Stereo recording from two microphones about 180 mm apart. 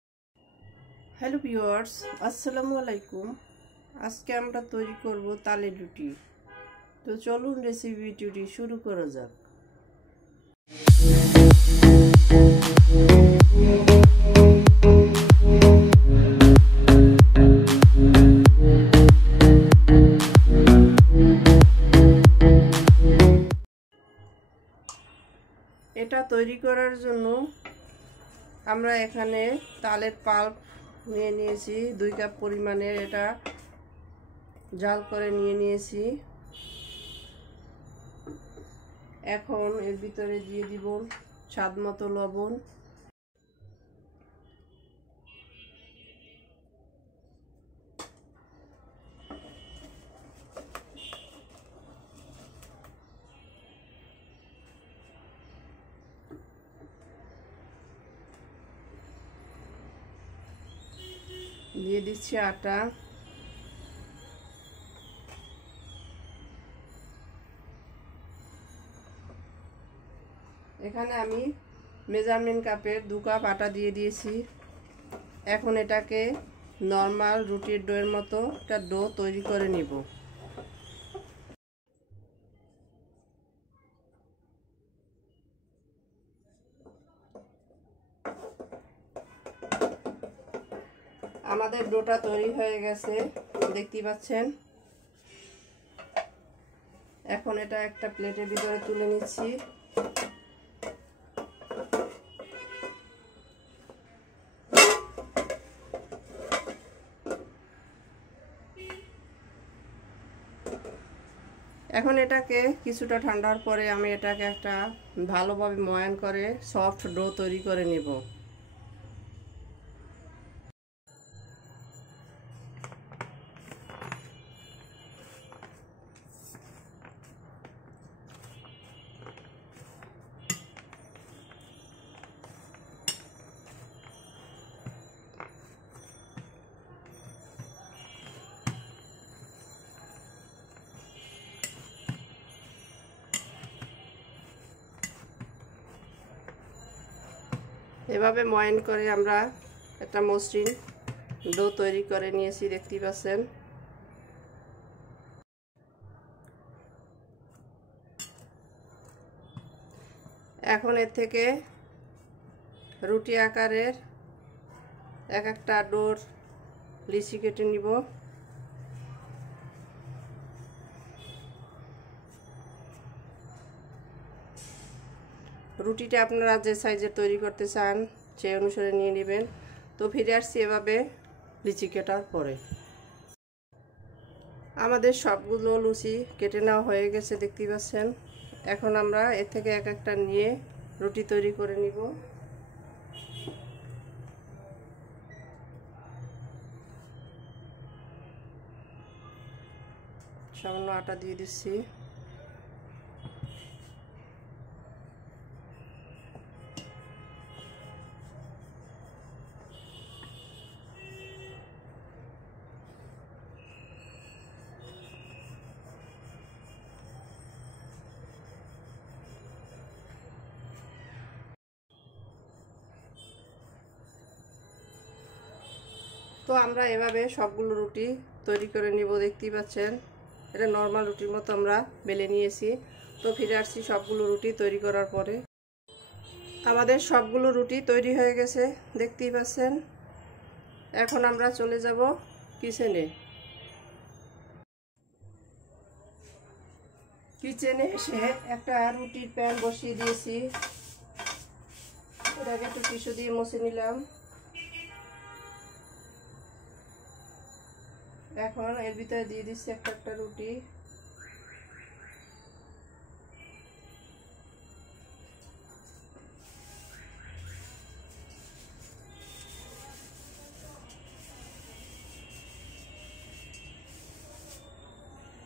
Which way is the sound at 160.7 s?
65° right (ahead or behind).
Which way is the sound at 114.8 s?
60° right (ahead or behind).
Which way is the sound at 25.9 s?
60° right (ahead or behind).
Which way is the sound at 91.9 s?
30° right (ahead or behind).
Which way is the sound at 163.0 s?
60° right (ahead or behind).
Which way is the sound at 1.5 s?
60° right (ahead or behind).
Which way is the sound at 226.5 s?
50° right (ahead or behind).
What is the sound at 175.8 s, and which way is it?
Speech, 55° right (ahead or behind).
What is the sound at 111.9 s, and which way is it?
A woman's voice, 60° right (ahead or behind).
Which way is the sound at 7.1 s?
45° right (ahead or behind).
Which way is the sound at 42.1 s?
75° right (ahead or behind).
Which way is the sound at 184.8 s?
60° right (ahead or behind).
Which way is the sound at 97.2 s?
50° right (ahead or behind).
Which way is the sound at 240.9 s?
65° right (ahead or behind).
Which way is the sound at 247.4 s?
60° right (ahead or behind).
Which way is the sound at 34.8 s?
55° right (ahead or behind).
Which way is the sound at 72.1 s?
50° right (ahead or behind).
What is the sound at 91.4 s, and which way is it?
Music, 35° right (ahead or behind).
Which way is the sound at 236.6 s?
60° right (ahead or behind).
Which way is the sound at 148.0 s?
60° right (ahead or behind).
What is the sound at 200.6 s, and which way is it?
Speech, 60° right (ahead or behind).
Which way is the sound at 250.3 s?
25° right (ahead or behind).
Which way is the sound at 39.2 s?
55° right (ahead or behind).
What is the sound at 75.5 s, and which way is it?
Speech, 50° right (ahead or behind).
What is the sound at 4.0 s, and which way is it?
Speech, 50° right (ahead or behind).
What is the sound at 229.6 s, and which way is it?
A woman's voice, 65° right (ahead or behind).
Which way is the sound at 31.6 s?
55° right (ahead or behind).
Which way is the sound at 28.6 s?
60° right (ahead or behind).